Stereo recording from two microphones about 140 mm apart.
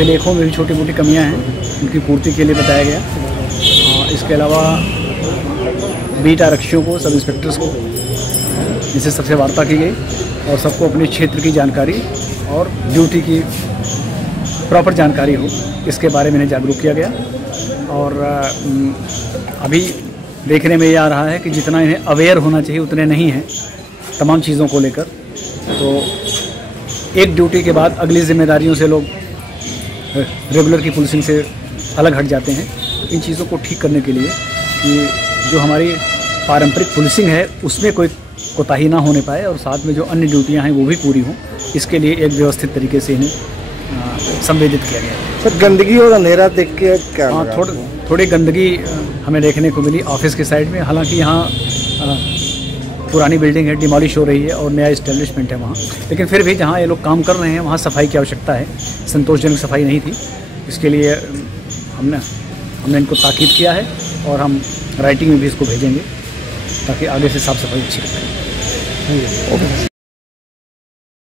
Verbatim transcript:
लेखों में भी छोटी मोटी कमियां हैं, उनकी पूर्ति के लिए बताया गया। इसके अलावा बीट आरक्षियों को, सब इंस्पेक्टर्स को, जिनसे सबसे वार्ता की गई और सबको अपने क्षेत्र की जानकारी और ड्यूटी की प्रॉपर जानकारी हो, इसके बारे में इन्हें जागरूक किया गया। और अभी देखने में ये आ रहा है कि जितना इन्हें अवेयर होना चाहिए उतने नहीं हैं तमाम चीज़ों को लेकर। तो एक ड्यूटी के बाद अगली जिम्मेदारियों से लोग रेगुलर की पुलिसिंग से अलग हट जाते हैं। इन चीज़ों को ठीक करने के लिए कि जो हमारी पारंपरिक पुलिसिंग है उसमें कोई कोताही ना होने पाए और साथ में जो अन्य ड्यूटियां हैं वो भी पूरी हों, इसके लिए एक व्यवस्थित तरीके से इन्हें संवेदित किया गया। सर, गंदगी और अंधेरा देख के क्या? हाँ, थोड़ी थोड़ी गंदगी हमें देखने को मिली ऑफिस के साइड में। हालांकि यहाँ पुरानी बिल्डिंग है, डिमोलिश हो रही है और नया इस्टेब्लिशमेंट है वहाँ, लेकिन फिर भी जहाँ ये लोग काम कर रहे हैं वहाँ सफाई की आवश्यकता है। संतोषजनक सफाई नहीं थी, इसके लिए हमने हमने इनको ताकीद किया है और हम राइटिंग में भी इसको भेजेंगे ताकि आगे से साफ़ सफाई अच्छी रखें।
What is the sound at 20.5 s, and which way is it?
Speech, centre (ahead or behind).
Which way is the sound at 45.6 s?
20° right (ahead or behind).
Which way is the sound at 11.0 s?
5° left (ahead or behind).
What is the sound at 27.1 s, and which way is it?
Speech, centre (ahead or behind).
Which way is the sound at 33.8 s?
5° right (ahead or behind).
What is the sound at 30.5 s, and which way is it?
Speech, centre (ahead or behind).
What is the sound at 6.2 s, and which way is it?
Speech, 5° left (ahead or behind).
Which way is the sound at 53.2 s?
5° right (ahead or behind).